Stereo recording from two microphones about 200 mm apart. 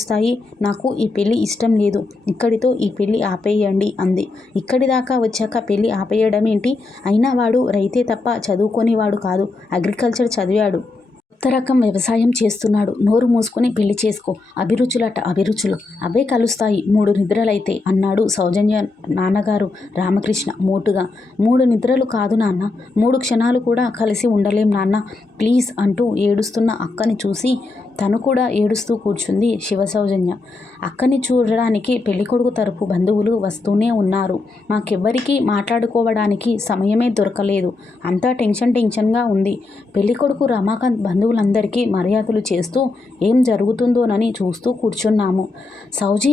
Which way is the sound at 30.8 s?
60° left (ahead or behind).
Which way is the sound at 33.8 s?
60° left (ahead or behind).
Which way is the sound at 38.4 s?
5° left (ahead or behind).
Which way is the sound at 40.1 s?
55° left (ahead or behind).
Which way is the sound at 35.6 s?
55° left (ahead or behind).